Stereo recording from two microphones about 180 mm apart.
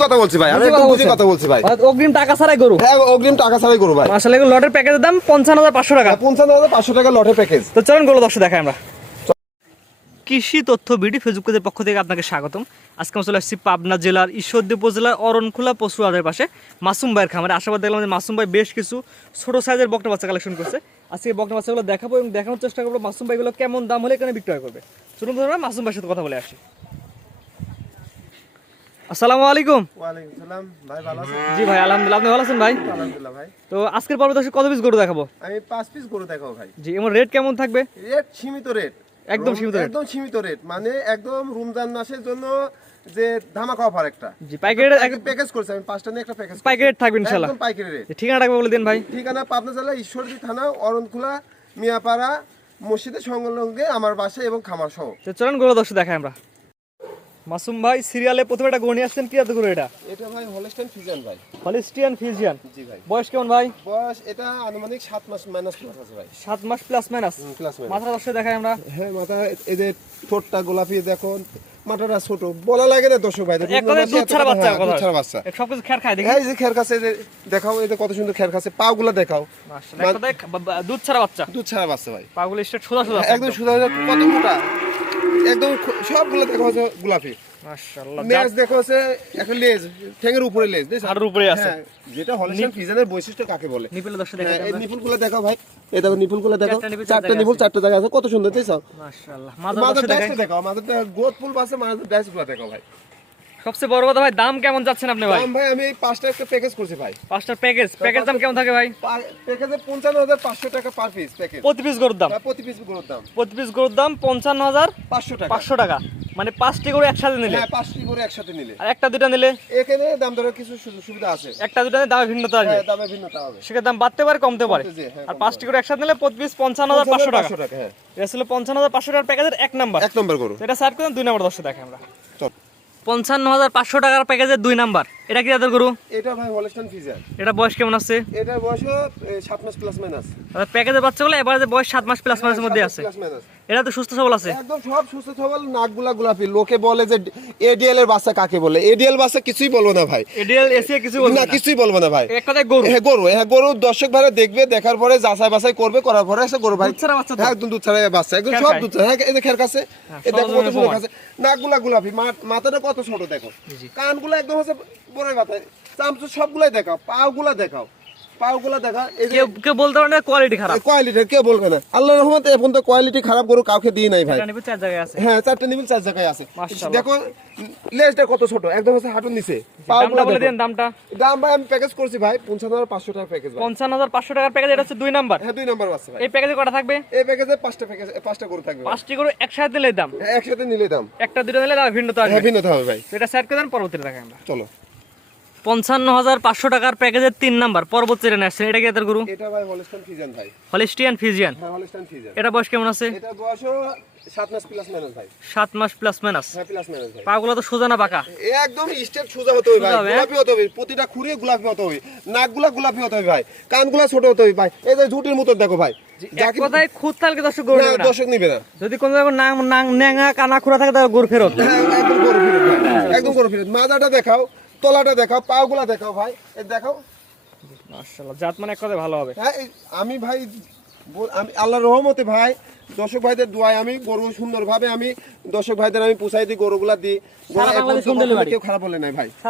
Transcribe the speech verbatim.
কথা বলছি ভাই, আমি একদম বুঝে কথা বলছি ভাই। অগ্রিম টাকা ছাড়াই গরু? হ্যাঁ অগ্রিম টাকা ছাড়াই গরু ভাই। মাশাআল্লাহ এগুলো লটের প্যাকেজের দাম পঞ্চান্ন হাজার পাঁচশো টাকা। পঞ্চান্ন হাজার পাঁচশো টাকা লটের প্যাকেজ। তো চলুন গরু দর্শক দেখাই আমরা। কৃষি তথ্য বিডি ফেসবুক পেজের পক্ষ থেকে আপনাকে স্বাগতম। আজকে আমরা চলে আসছি পাবনা জেলার ঈশ্বরদী উপজেলার অরণখোলা পশু হাটের পাশে মাসুম ভাইয়ের খামারে। আশাবাদ দেখলাম যে মাসুম ভাই বেশ কিছু ছোট সাইজের বকনা বাচ্চা কালেকশন করছে। আজকে বকনা বাচ্চাগুলো দেখাবো এবং দেখানোর চেষ্টা করবো মাসুম ভাইগুলো কেমন দাম হলে এখানে বিক্রয় করবে। চলুন ধরুন মাসুম ভাইয়ের সাথে কথা বলে আসি। আসসালামু আলাইকুম। ওয়ালাইকুম সালাম ভাই, ভালো আছেন? জি ভাই আলহামদুলিল্লাহ, আপনি ভালো আছেন ভাই? আলহামদুলিল্লাহ ভাই। তো আজকের পর্বে দর্শক কত পিস গরু দেখাবো? আমি পাঁচ পিস গরু দেখাবো ভাই। জি এমন রেট কেমন থাকবে? রেট সীমিত রেট, একদম সীমিত রেট, একদম সীমিত রেট, মানে একদম রমজান মাসের জন্য যে ধামাকা অফার একটা। জি পাইকারি রেট প্যাকেজ করছি আমি, পাঁচটা নিয়ে একটা প্যাকেজ পাইকারি রেট থাকবে ইনশাআল্লাহ, একদম পাইকারি রেট। ঠিকানাটা বলে দেন ভাই। ঠিকানা পাবনা জেলা ঈশ্বরদী থানা অরণখোলা মিয়াপাড়া মসজিদের সংলগ্নে আমার বাসা এবং খামার সহ। তো চলুন গরু দর্শক দেখাই আমরা। মাসুম ভাই সিরিয়ালে প্রথমে একটা গরু নিয়ে আসছেন, কি জাতের গরু এটা? এটা ভাই হলস্টাইন ফ্রিজিয়ান ভাই। Holstein Friesian? জি ভাই। বয়স কেমন ভাই? বয়স এটা আনুমানিক সাত মাস মাইনাস প্লাস আছে ভাই। সাত মাস প্লাস মাইনাস? Plus minus. মাথা দর্শক দেখাই আমরা। হ্যাঁ মাথা এই যে ঠোঁটটা গোলাপি দেখুন, মাথাটা ছোট, বলা লাগে না দর্শক ভাই। একদম দুধ ছাড়া বাচ্চা, দুধ ছাড়া বাচ্চা। সব কিছু খের খায় দেখি। এই যে খের খাচ্ছে, দেখাও এই যে কত সুন্দর খের খাচ্ছে, পাগুলো দেখাও। মাশাআল্লাহ একদম দুধ ছাড়া বাচ্চা, দুধ ছাড়া বাচ্চা ভাই। পাগুলো স্ট্রেট সোজা সোজা, একদম সোজা সোজা, কত মোটা, একদম সবগুলো দেখা হচ্ছে গোলাপি। মাশাআল্লাহ লেজ দেখো আছে, একটা লেজ ঠ্যাঙের উপরে লেজ, হাড়ের উপরে আছে। হ্যাঁ যেটা হলস্টাইন ফ্রিজিয়ানের বৈশিষ্ট্য কাকে বলে? নিপুল দর্শক দেখাই। এই নিপুলগুলো দেখাও ভাই, এই দেখো নিপুলগুলো দেখো, চারটা নিপুল চারটা জায়গা আছে, কত সুন্দর দেখছো? মাশাআল্লাহ মাদার ডাইসটা দেখাও, মাদারটা গোট ফুল আছে, মাদার ডাইসগুলো দেখাও ভাই। সবচেয়ে বড় কথা ভাই, দাম কেমন যাচ্ছেন আপনি ভাই? দাম ভাই আমি এই পাঁচটা একটা প্যাকেজ করছি ভাই। পাঁচটা প্যাকেজ, প্যাকেজ দাম কেমন থাকে ভাই? প্যাকেজে পঞ্চান্ন হাজার পাঁচশো টাকা পার পিস প্যাকেজ। প্রতি পিস গরুর দাম? প্রতি পিস গরুর দাম, প্রতি পিস গরুর দাম পঞ্চান্ন হাজার পাঁচশো টাকা। পাঁচশো টাকা মানে পাঁচটি গরু একসাথে নিলে? হ্যাঁ পাঁচটি গরু একসাথে নিলে। আর একটা দুটো নিলে এখানে দাম দরে কিছু সুবিধা আছে, একটা দুটো নিলে দামে ভিন্নতা আছে। হ্যাঁ দামে ভিন্নতা হবে, সেটা দাম বাড়তে পারে কমতে পারে। আর পাঁচটি গরু একসাথে নিলে প্রতি পিস পঞ্চান্ন হাজার পাঁচশো টাকা। হ্যাঁ এটা ছিল পঞ্চান্ন হাজার পাঁচশো টাকার প্যাকেজের এক নাম্বার, এক নাম্বার গরু। এটা সাইড করে দুই নাম্বার দর্শক দেখাই আমরা। চল পঞ্চান্ন হাজার পাঁচশো টাকার প্যাকেজের দুই নাম্বার, এটা কি জাতের গরু? এটা ভাই হলস্টাইন ফ্রিজিয়ান। এটা বয়স কেমন আছে? এটার বয়স সাত মাস প্লাস মাইনাস। আর প্যাকেজের বাচ্চাগুলো এবারে বয়স সাত মাস প্লাস মাইনাসের মধ্যে আছে। এটা তো সুস্থ সবল আছে একদম, সব সুস্থ সবল, নাকগুলা গোলাপি। লোকে বলে যে এডিএল এর বাচ্চা কাকে বলে? এডিএল বাচ্চা কিছুই বলবো না ভাই, এডিএল এসিয়া কিছু বলবো না, কিছুই বলবো না ভাই। এক কথায় গরু। হ্যাঁ গরু, হ্যাঁ গরু দর্শক ভাই দেখবে, দেখার পরে যাচাই বাছাই করবে, করার পরে এসে গরু ভাই দুধ ছাড়া বাচ্চা। হ্যাঁ একদম দুধ ছাড়া বাচ্চা, একদম সব দুধ ছাড়া। হ্যাঁ এই যে খের কাছে, এই দেখো কত সুন্দর কাছে, নাকগুলা গোলাপি, মাথাটা কত ছোট দেখো, কানগুলো একদম হচ্ছে বড় মাথায়, চামচু সবগুলাই দেখাও, পাগুলা দেখাও, পাগুলা দেখা। কেউ কেউ বলতে পারে না কোয়ালিটি খারাপ, কোয়ালিটি কেউ বলবে না। আল্লাহর রহমতে এখন তো কোয়ালিটি খারাপ গরু কাউকে দিয়ে নাই ভাই। নিপুল চার জায়গায় আছে। হ্যাঁ চারটা নিপুল চার জায়গায় আছে। দেখো লেজটা কত ছোট, একদম হচ্ছে হাঁটুর নিচে। দামটা বলে দেন। দামটা? দাম ভাই আমি প্যাকেজ করছি ভাই পঞ্চান্ন হাজার পাঁচশো টাকার প্যাকেজ। পঞ্চান্ন হাজার পাঁচশো টাকার প্যাকেজ, এটা হচ্ছে দুই নাম্বার। হ্যাঁ দুই নাম্বার আছে ভাই। এই প্যাকেজে কটা থাকবে? এই প্যাকেজে পাঁচটা প্যাকেজ, পাঁচটা গরু থাকবে। পাঁচটি গরু একসাথে নিলে দাম? একসাথে নিলে দাম, একটা দুটো নিলে দাম ভিন্নতা হবে। হ্যাঁ ভিন্নতা হবে ভাই। এটা সেট করে দেন, পরবর্তীতে দেখাই আমরা। চলো পঞ্চান্ন হাজার পাঁচশো টাকার প্যাকেজের তিন নাম্বার পর্বত রেনে আসছে, এটা কি জাতের গরু? এটা ভাই হলস্টাইন ফ্রিজিয়ান ভাই। Holstein Friesian? হ্যাঁ হলস্টাইন ফ্রিজিয়ান। এটা বয়স কেমন আছে? এটা বয়স সাত মাস প্লাস মাইনাস ভাই। সাত মাস প্লাস মাইনাস? হ্যাঁ প্লাস মাইনাস ভাই। পাগুলো তো সোজা না বাঁকা? একদম স্টেপ সোজা হতে হবে ভাই, গোলাপি হতে হবে, প্রতিটা খুঁড়িয়ে গোলাপি হতে হবে, নাকগুলা গোলাপি হতে হবে ভাই, কানগুলা ছোট হতে হবে ভাই। এই যে ঝুটির মতো দেখো ভাই, এক কথায় খুদ তালকে দর্শক গরু নেবে না, দর্শক নেবে না। যদি কোনো নাং নাং ন্যাঙা কানা খুঁড়া থাকে তাহলে গরু ফেরত। হ্যাঁ একদম গরু ফেরত ভাই, একদম গরু ফেরত। মাজাটা দেখাও, তলাটা দেখাও, পাগুলা দেখাও ভাই, এই দেখো। মাশাআল্লাহ জাত মানে এক কথায় ভালো হবে। হ্যাঁ আমি ভাই আমি আল্লাহর রহমতে ভাই দর্শক ভাইদের দোয়ায় আমি গরু সুন্দরভাবে আমি দর্শক ভাইদের আমি পুষাই দিই, গরুগুলা দিই, কেউ খারাপ বলে নাই ভাই।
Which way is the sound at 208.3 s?
60° right (ahead or behind).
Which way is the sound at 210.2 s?
50° right (ahead or behind).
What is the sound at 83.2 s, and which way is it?
Speech, 35° right (ahead or behind).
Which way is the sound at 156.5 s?
Centre (ahead or behind).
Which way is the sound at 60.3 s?
35° right (ahead or behind).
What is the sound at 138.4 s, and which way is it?
Speech, 45° right (ahead or behind).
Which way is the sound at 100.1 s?
45° right (ahead or behind).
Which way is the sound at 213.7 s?
55° right (ahead or behind).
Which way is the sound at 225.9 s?
25° right (ahead or behind).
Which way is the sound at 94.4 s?
50° right (ahead or behind).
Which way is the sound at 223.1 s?
70° right (ahead or behind).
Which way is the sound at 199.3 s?
55° right (ahead or behind).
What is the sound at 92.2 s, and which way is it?
Speech, 45° right (ahead or behind).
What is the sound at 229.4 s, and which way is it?
Speech, 45° right (ahead or behind).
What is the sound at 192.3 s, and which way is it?
A man's voice, 55° right (ahead or behind).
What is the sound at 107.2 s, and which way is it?
Speech, 5° right (ahead or behind).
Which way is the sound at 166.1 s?
35° right (ahead or behind).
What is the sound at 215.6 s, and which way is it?
Speech, 40° right (ahead or behind).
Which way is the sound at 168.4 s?
35° right (ahead or behind).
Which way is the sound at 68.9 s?
50° right (ahead or behind).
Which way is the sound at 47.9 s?
Centre (ahead or behind).